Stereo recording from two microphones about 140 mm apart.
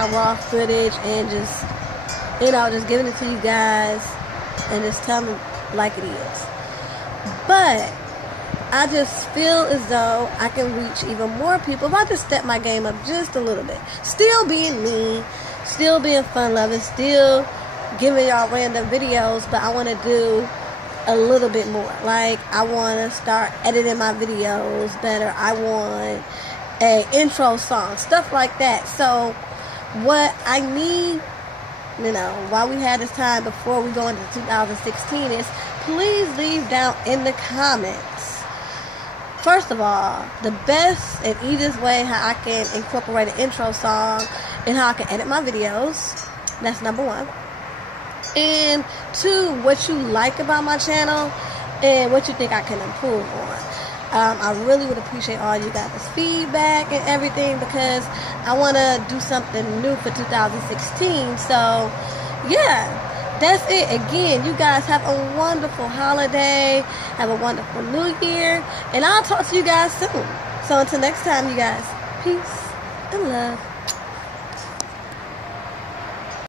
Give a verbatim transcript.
raw footage and just, you know, just giving it to you guys and just telling it like it is. But I just feel as though I can reach even more people if I just step my game up just a little bit. Still being me, still being fun-loving, still giving y'all random videos, but I want to do a little bit more. Like, I want to start editing my videos better. I want a intro song, stuff like that. So what I need, you know, while we have this time before we go into two thousand sixteen is please leave down in the comments, first of all, the best and easiest way how I can incorporate an intro song and how I can edit my videos. That's number one. And two, what you like about my channel and what you think I can improve on. Um, I really would appreciate all you guys' feedback and everything, because I want to do something new for two thousand sixteen. So, yeah, that's it. Again, you guys have a wonderful holiday. Have a wonderful new year. And I'll talk to you guys soon. So until next time, you guys, peace and love.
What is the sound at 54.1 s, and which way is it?
Speech, 5° right (ahead or behind).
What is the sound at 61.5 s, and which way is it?
Speech, 10° right (ahead or behind).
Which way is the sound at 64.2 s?
10° right (ahead or behind).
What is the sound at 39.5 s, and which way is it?
Speech, 5° right (ahead or behind).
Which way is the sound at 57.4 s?
10° right (ahead or behind).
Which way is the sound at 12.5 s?
35° right (ahead or behind).